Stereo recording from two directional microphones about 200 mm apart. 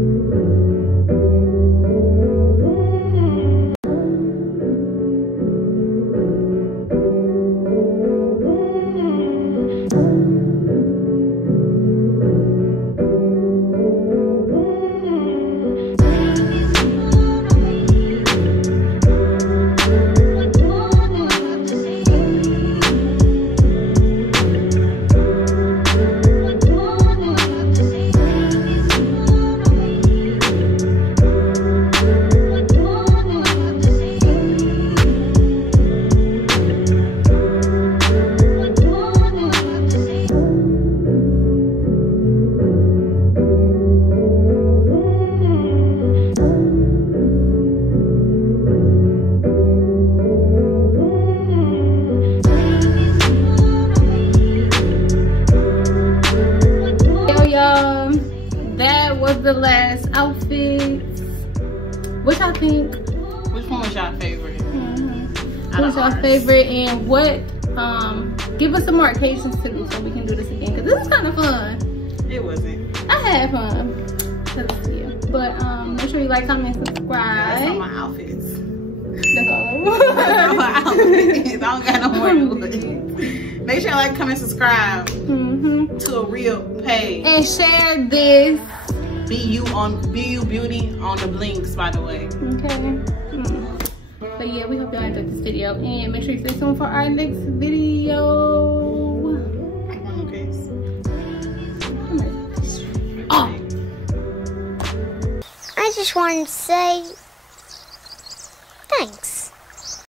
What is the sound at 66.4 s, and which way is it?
A woman's voice, 25° left (ahead or behind).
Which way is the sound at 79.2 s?
Centre (ahead or behind).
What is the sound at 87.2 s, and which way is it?
A woman's voice, 15° left (ahead or behind).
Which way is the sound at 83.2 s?
5° left (ahead or behind).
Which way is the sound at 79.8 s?
15° left (ahead or behind).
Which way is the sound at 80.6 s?
Centre (ahead or behind).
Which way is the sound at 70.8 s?
20° left (ahead or behind).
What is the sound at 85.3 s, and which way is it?
A woman's voice, 20° left (ahead or behind).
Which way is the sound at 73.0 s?
20° left (ahead or behind).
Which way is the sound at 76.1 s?
20° left (ahead or behind).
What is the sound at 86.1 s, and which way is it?
A woman's voice, centre (ahead or behind).